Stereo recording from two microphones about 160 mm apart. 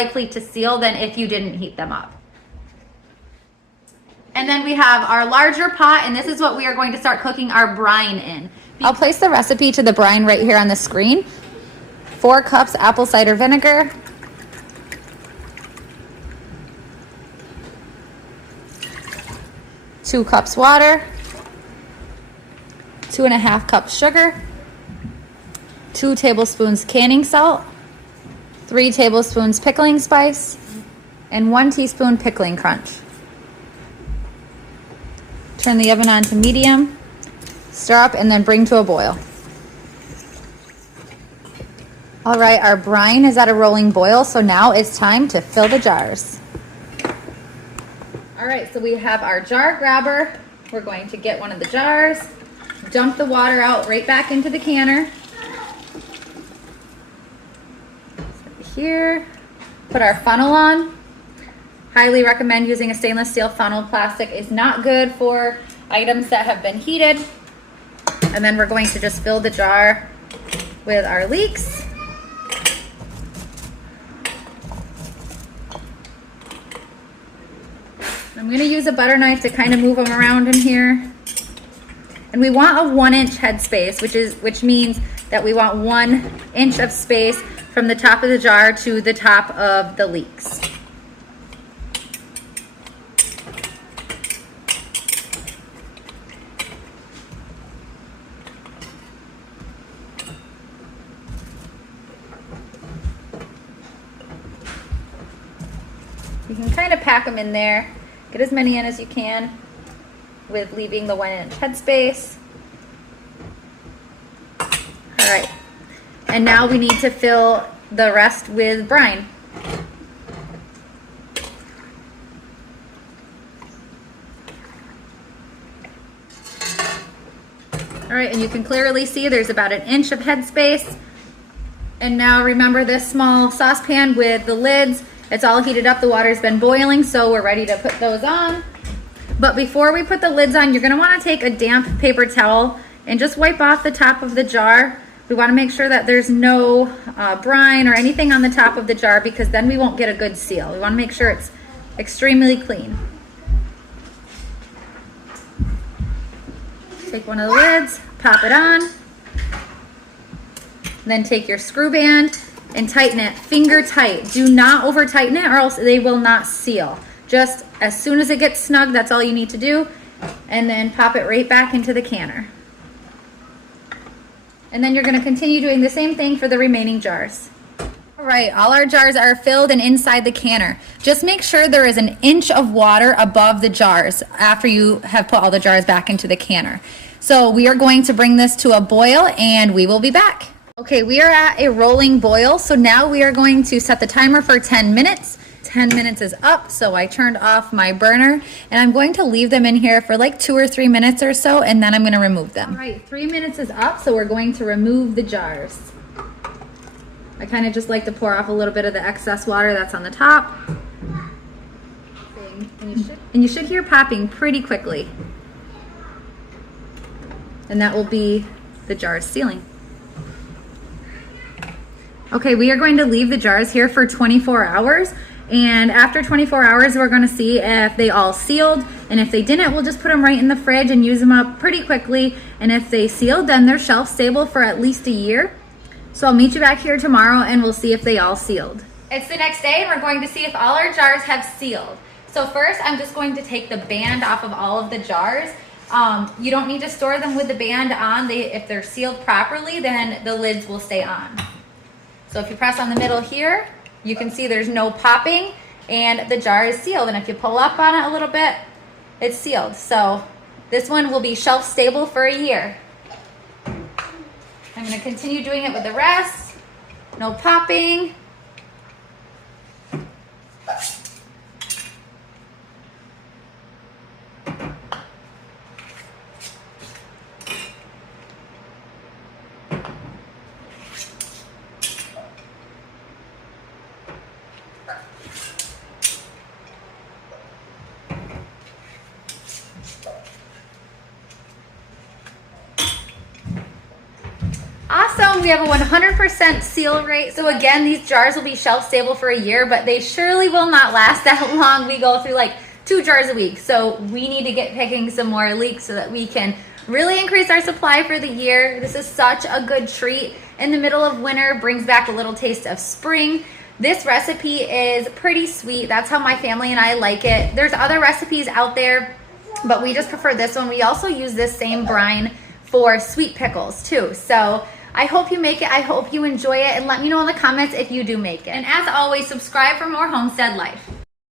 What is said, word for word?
likely to seal than if you didn't heat them up. And then we have our larger pot, and this is what we are going to start cooking our brine in. I'll place the recipe to the brine right here on the screen. Four cups apple cider vinegar. Two cups water. Two and a half cups sugar. Two tablespoons canning salt. Three tablespoons pickling spice. And one teaspoon pickling crunch. Turn the oven on to medium. Stir up and then bring to a boil. All right, our brine is at a rolling boil, so now it's time to fill the jars. All right, so we have our jar grabber. We're going to get one of the jars, dump the water out right back into the canner. Here, put our funnel on. Highly recommend using a stainless steel funnel. Plastic is not good for items that have been heated. And then we're going to just fill the jar with our leeks. I'm going to use a butter knife to kind of move them around in here. And we want a one inch head space, which is which means that we want one inch of space from the top of the jar to the top of the leeks. You can kind of pack them in there. Get as many in as you can with leaving the one inch headspace. All right, and now we need to fill the rest with brine. All right, and you can clearly see there's about an inch of headspace. And now remember this small saucepan with the lids. It's all heated up, the water's been boiling, so we're ready to put those on. But before we put the lids on, you're gonna wanna take a damp paper towel and just wipe off the top of the jar. We wanna make sure that there's no uh, brine or anything on the top of the jar, because then we won't get a good seal. We wanna make sure it's extremely clean. Take one of the lids, pop it on, then take your screw band and tighten it finger tight. Do not over tighten it or else they will not seal. Just as soon as it gets snug, that's all you need to do. And then pop it right back into the canner. And then you're going to continue doing the same thing for the remaining jars. All right, all our jars are filled and inside the canner. Just make sure there is an inch of water above the jars after you have put all the jars back into the canner. So we are going to bring this to a boil and we will be back. Okay, we are at a rolling boil. So now we are going to set the timer for ten minutes. ten minutes is up, so I turned off my burner and I'm going to leave them in here for like two or three minutes or so, and then I'm going to remove them. All right, three minutes is up, so we're going to remove the jars. I kind of just like to pour off a little bit of the excess water that's on the top. And you should, and you should hear popping pretty quickly. And that will be the jars sealing. Okay, we are going to leave the jars here for twenty-four hours. And after twenty-four hours, we're going to see if they all sealed. And if they didn't, we'll just put them right in the fridge and use them up pretty quickly. And if they sealed, then they're shelf stable for at least a year. So I'll meet you back here tomorrow and we'll see if they all sealed. It's the next day and we're going to see if all our jars have sealed. So first, I'm just going to take the band off of all of the jars. Um, you don't need to store them with the band on. They, if they're sealed properly, then the lids will stay on. So if you press on the middle here, you can see there's no popping and the jar is sealed. And if you pull up on it a little bit, it's sealed. So this one will be shelf stable for a year. I'm going to continue doing it with the rest. No popping. Awesome, we have a one hundred percent seal rate. So again, these jars will be shelf stable for a year, but they surely will not last that long. We go through like two jars a week. So we need to get picking some more leeks so that we can really increase our supply for the year. This is such a good treat in the middle of winter, brings back a little taste of spring. This recipe is pretty sweet. That's how my family and I like it. There's other recipes out there, but we just prefer this one. We also use this same brine for sweet pickles too. So I hope you make it. I hope you enjoy it, and let me know in the comments if you do make it. And as always, subscribe for more homestead life.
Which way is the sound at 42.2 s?
20° right (ahead or behind).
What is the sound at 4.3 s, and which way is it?
A woman's voice, 10° right (ahead or behind).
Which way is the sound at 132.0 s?
25° left (ahead or behind).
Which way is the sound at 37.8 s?
20° right (ahead or behind).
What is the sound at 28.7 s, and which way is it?
A woman's voice, 30° right (ahead or behind).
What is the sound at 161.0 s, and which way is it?
A woman's voice, 20° left (ahead or behind).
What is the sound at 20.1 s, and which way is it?
A woman's voice, 25° right (ahead or behind).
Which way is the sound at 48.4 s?
25° left (ahead or behind).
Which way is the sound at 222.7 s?
10° left (ahead or behind).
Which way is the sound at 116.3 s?
15° left (ahead or behind).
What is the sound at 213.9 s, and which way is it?
A woman's voice, 10° left (ahead or behind).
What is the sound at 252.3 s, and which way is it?
A woman's voice, 5° left (ahead or behind).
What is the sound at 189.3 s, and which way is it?
A woman's voice, 65° right (ahead or behind).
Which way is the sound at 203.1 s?
20° left (ahead or behind).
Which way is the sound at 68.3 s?
15° left (ahead or behind).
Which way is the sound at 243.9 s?
Centre (ahead or behind).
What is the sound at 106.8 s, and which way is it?
A woman's voice, 15° left (ahead or behind).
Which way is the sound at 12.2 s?
25° right (ahead or behind).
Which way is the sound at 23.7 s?
35° right (ahead or behind).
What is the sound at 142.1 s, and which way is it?
A woman's voice, 10° left (ahead or behind).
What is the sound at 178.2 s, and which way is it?
A woman's voice, 75° right (ahead or behind).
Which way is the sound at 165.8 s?
15° left (ahead or behind).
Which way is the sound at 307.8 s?
10° left (ahead or behind).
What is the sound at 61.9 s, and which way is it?
A woman's voice, 20° left (ahead or behind).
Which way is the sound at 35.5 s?
30° right (ahead or behind).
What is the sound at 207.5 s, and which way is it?
A woman's voice, 20° left (ahead or behind).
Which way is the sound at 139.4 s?
15° left (ahead or behind).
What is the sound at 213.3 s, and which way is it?
A woman's voice, 20° left (ahead or behind).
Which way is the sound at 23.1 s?
30° right (ahead or behind).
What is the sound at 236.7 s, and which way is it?
A woman's voice, 15° left (ahead or behind).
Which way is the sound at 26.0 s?
30° right (ahead or behind).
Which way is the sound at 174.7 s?
25° left (ahead or behind).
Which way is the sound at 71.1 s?
15° left (ahead or behind).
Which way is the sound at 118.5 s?
15° left (ahead or behind).